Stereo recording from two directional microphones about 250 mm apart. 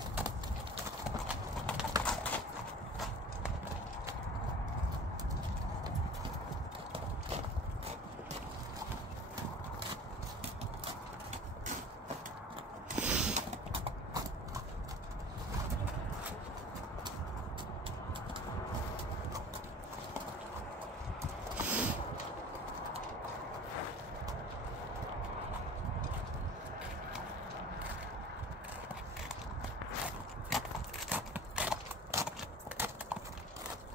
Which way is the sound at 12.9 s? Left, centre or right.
Centre.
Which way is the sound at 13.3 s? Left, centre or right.
Right.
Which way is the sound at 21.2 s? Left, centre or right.
Centre.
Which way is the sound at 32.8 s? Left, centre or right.
Centre.